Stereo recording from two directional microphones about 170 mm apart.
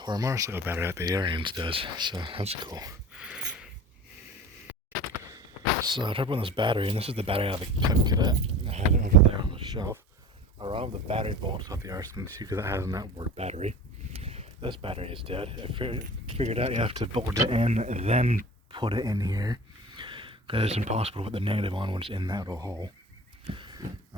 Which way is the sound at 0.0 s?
25° right (ahead or behind).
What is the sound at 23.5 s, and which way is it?
Livestock, 25° right (ahead or behind).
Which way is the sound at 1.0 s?
25° right (ahead or behind).